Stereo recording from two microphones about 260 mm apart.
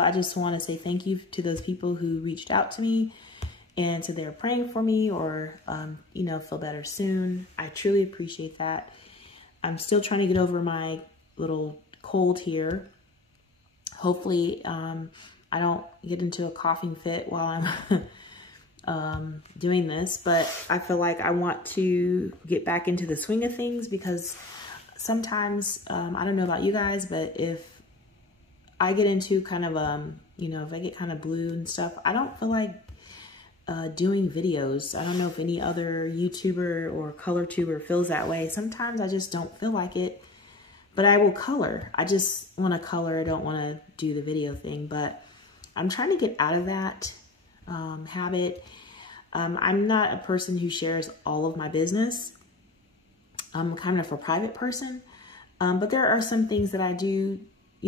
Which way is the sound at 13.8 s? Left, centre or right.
Centre.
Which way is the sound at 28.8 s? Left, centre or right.
Centre.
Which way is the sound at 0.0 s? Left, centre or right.
Centre.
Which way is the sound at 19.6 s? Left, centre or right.
Centre.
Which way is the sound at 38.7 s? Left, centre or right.
Centre.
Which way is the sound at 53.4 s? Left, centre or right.
Centre.